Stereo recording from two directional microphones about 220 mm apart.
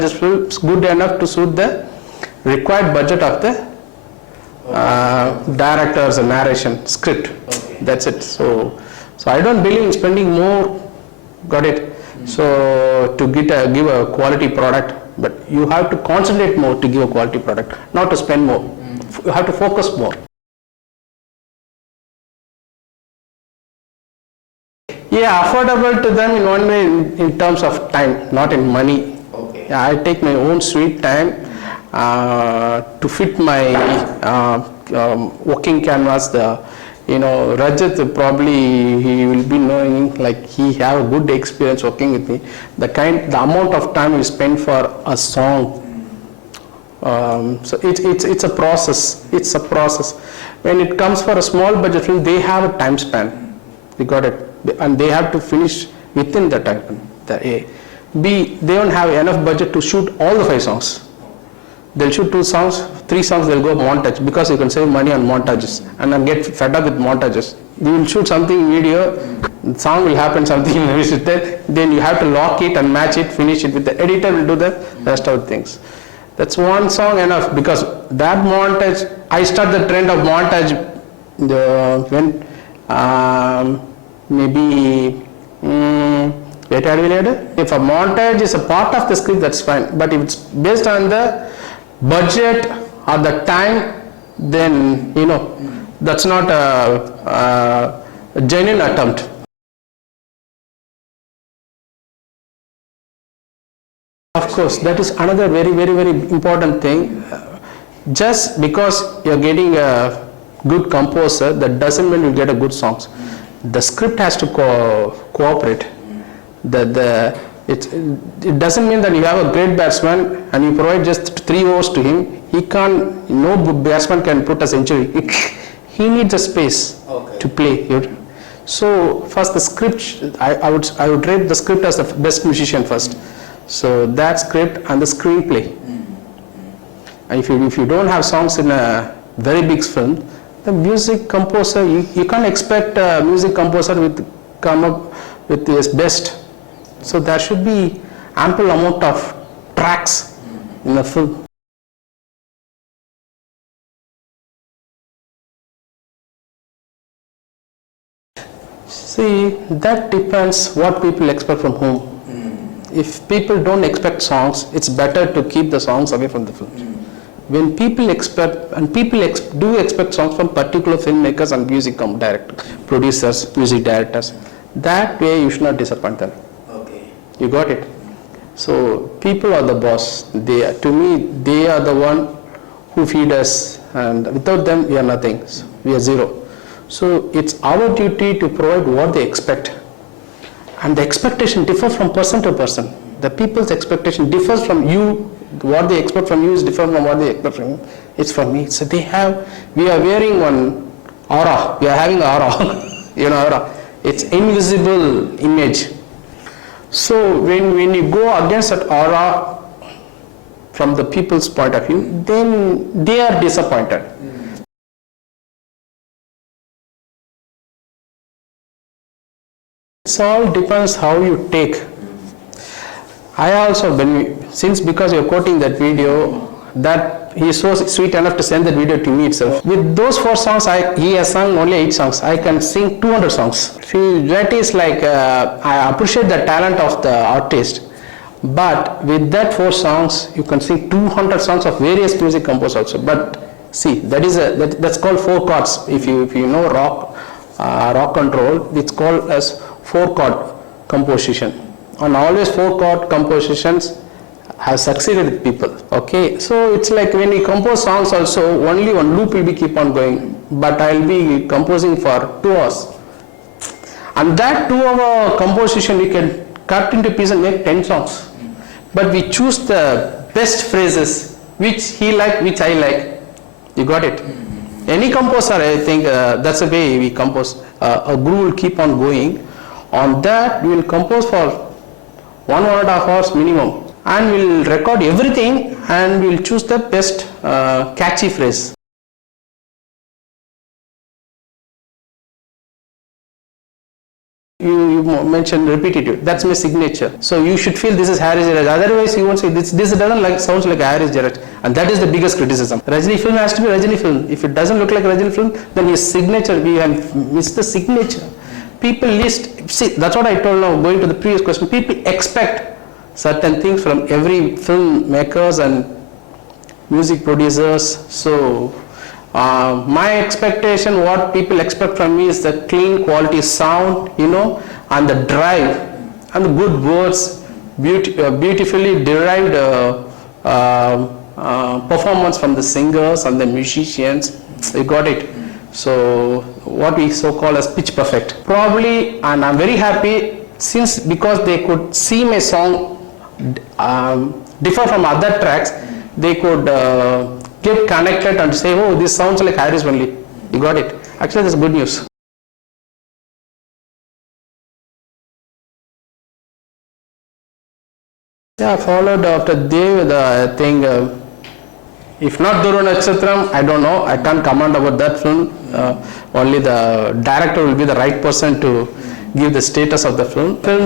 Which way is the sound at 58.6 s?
10° left (ahead or behind).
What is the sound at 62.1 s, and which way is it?
A man's voice, 15° left (ahead or behind).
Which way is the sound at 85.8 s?
10° left (ahead or behind).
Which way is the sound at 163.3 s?
15° left (ahead or behind).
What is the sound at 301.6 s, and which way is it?
Speech, 10° left (ahead or behind).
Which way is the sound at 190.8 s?
15° left (ahead or behind).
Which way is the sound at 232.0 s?
20° left (ahead or behind).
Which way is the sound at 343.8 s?
20° left (ahead or behind).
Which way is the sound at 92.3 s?
10° left (ahead or behind).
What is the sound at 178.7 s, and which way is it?
Speech, 15° left (ahead or behind).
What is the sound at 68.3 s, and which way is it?
A man's voice, 15° left (ahead or behind).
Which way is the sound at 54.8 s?
10° left (ahead or behind).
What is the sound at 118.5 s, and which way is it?
A man's voice, 15° left (ahead or behind).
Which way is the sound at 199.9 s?
10° left (ahead or behind).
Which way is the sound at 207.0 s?
10° left (ahead or behind).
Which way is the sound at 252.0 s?
10° left (ahead or behind).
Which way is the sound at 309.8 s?
10° left (ahead or behind).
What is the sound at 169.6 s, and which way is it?
Speech, 10° left (ahead or behind).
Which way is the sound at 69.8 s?
10° left (ahead or behind).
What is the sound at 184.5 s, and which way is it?
Speech, 15° left (ahead or behind).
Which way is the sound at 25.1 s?
10° left (ahead or behind).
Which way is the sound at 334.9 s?
10° left (ahead or behind).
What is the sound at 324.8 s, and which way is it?
A man's voice, 15° left (ahead or behind).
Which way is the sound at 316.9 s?
15° left (ahead or behind).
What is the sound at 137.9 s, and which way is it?
A man's voice, 15° left (ahead or behind).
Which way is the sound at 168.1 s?
15° left (ahead or behind).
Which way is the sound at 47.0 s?
15° left (ahead or behind).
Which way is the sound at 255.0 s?
15° left (ahead or behind).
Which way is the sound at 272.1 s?
10° left (ahead or behind).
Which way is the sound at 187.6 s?
15° left (ahead or behind).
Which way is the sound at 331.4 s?
20° left (ahead or behind).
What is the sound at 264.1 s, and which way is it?
Speech, 10° left (ahead or behind).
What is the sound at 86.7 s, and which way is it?
A man's voice, 15° left (ahead or behind).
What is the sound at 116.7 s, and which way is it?
A man's voice, 15° left (ahead or behind).